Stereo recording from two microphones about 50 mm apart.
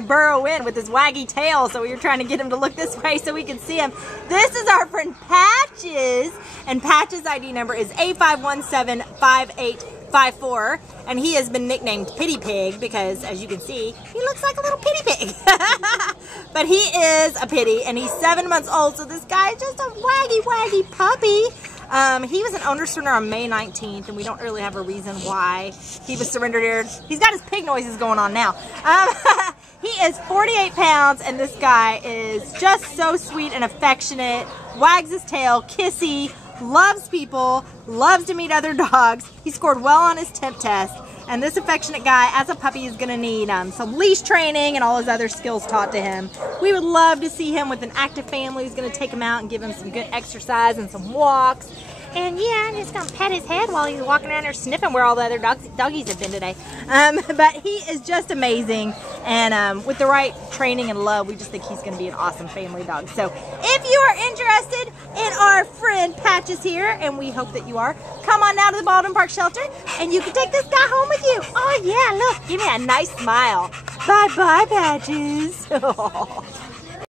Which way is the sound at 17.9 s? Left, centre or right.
Right.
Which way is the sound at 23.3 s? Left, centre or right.
Centre.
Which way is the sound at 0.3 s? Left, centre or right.
Centre.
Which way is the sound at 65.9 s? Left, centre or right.
Centre.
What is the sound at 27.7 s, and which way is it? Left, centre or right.
A woman's voice, centre.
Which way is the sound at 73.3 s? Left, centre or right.
Centre.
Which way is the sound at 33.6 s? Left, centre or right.
Centre.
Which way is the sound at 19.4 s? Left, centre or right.
Centre.